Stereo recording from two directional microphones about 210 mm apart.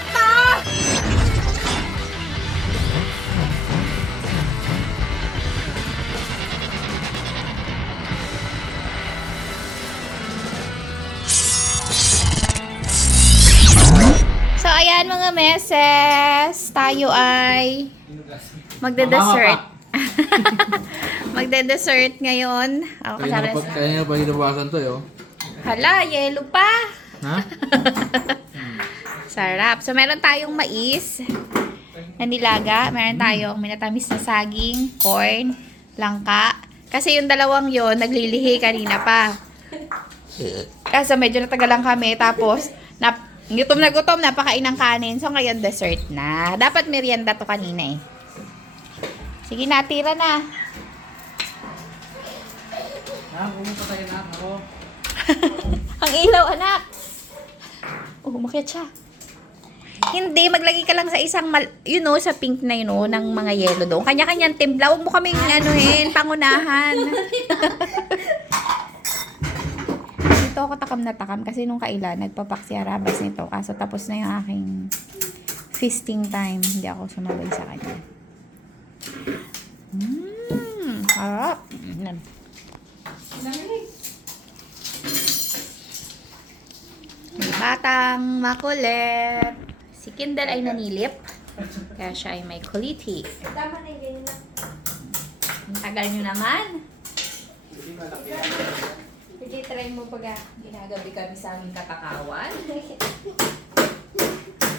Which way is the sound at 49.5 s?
Centre (ahead or behind).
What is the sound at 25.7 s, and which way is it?
A woman's voice, centre (ahead or behind).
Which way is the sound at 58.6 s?
20° left (ahead or behind).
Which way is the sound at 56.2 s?
10° left (ahead or behind).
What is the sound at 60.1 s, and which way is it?
A woman's voice, 10° right (ahead or behind).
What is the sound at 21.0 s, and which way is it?
Speech, 10° right (ahead or behind).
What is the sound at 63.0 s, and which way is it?
Speech, 5° right (ahead or behind).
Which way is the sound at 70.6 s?
5° left (ahead or behind).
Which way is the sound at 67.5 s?
10° left (ahead or behind).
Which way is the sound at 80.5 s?
10° left (ahead or behind).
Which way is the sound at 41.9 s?
Centre (ahead or behind).